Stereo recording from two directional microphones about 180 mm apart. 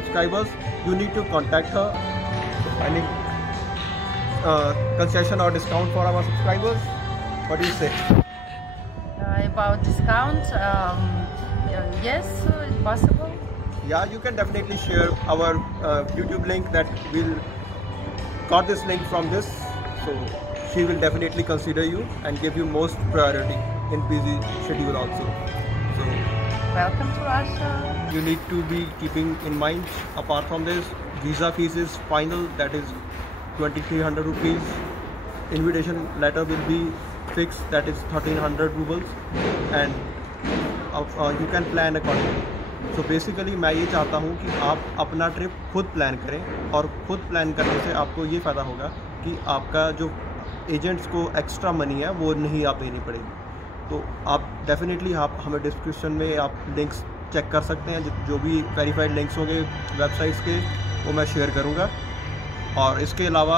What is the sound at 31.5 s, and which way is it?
Speech, 15° right (ahead or behind).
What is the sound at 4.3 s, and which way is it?
Speech, 15° right (ahead or behind).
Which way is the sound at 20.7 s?
15° right (ahead or behind).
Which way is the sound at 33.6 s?
15° right (ahead or behind).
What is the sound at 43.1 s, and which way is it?
A man's voice, 15° right (ahead or behind).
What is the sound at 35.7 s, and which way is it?
Speech, 15° right (ahead or behind).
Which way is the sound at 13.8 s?
20° right (ahead or behind).